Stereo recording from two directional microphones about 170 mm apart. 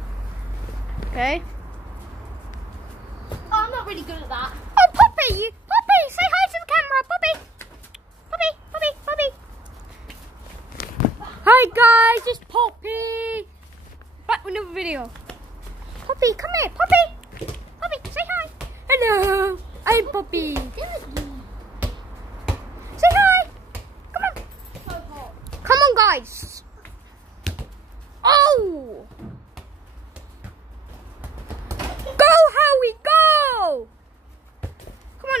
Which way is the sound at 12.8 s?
15° right (ahead or behind).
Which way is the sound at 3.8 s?
5° right (ahead or behind).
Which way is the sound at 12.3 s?
25° right (ahead or behind).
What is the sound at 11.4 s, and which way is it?
Speech, 10° right (ahead or behind).